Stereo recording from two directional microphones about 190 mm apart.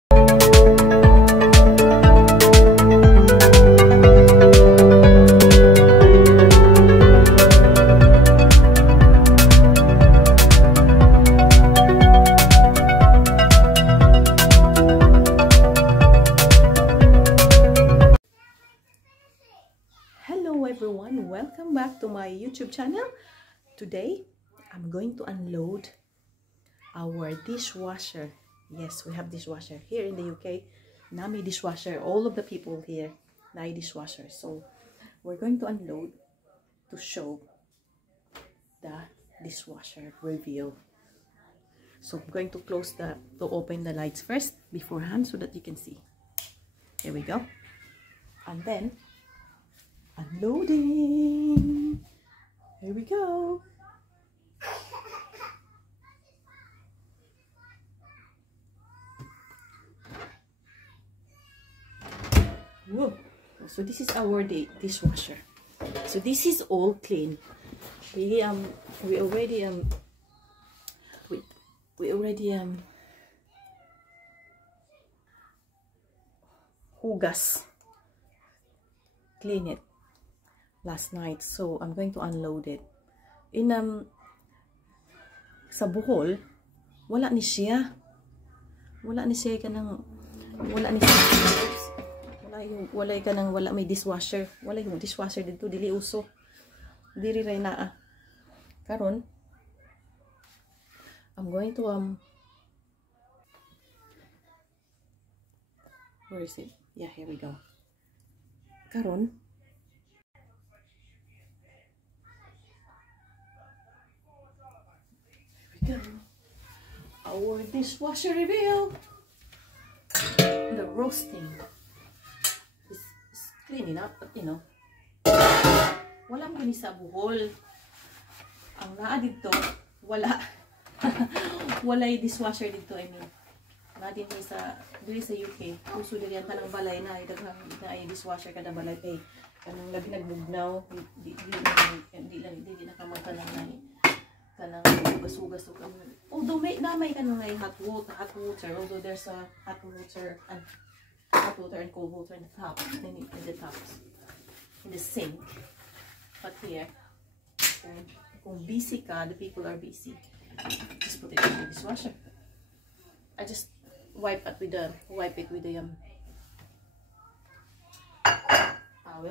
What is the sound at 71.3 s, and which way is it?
Speech, 25° right (ahead or behind).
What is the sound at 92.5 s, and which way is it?
Speech, 15° left (ahead or behind).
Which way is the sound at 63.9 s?
40° right (ahead or behind).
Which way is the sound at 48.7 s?
15° right (ahead or behind).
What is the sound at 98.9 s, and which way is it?
Speech, centre (ahead or behind).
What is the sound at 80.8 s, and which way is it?
A woman's voice, 10° left (ahead or behind).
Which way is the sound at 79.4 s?
10° left (ahead or behind).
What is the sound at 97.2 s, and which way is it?
Speech, 5° right (ahead or behind).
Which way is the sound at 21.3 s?
Centre (ahead or behind).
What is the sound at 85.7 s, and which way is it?
Speech, 10° left (ahead or behind).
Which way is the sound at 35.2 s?
10° right (ahead or behind).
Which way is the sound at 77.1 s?
5° left (ahead or behind).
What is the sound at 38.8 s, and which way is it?
Speech, 10° right (ahead or behind).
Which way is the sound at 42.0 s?
5° right (ahead or behind).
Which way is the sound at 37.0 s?
10° right (ahead or behind).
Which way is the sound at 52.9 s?
25° right (ahead or behind).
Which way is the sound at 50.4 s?
15° right (ahead or behind).